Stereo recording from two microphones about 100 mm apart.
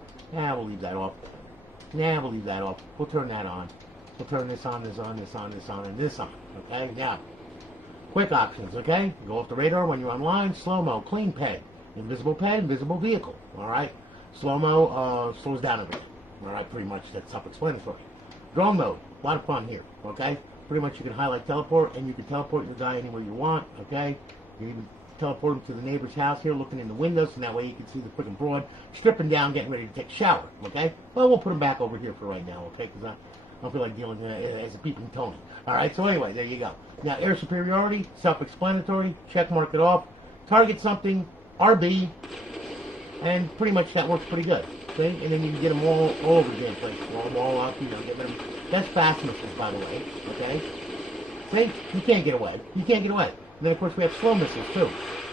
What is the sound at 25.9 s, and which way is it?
Speech, 80° right.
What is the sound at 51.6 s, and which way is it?
Speech, 60° right (ahead or behind).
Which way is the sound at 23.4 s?
60° right (ahead or behind).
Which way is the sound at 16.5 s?
55° right (ahead or behind).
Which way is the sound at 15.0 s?
70° right (ahead or behind).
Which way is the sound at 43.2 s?
60° right (ahead or behind).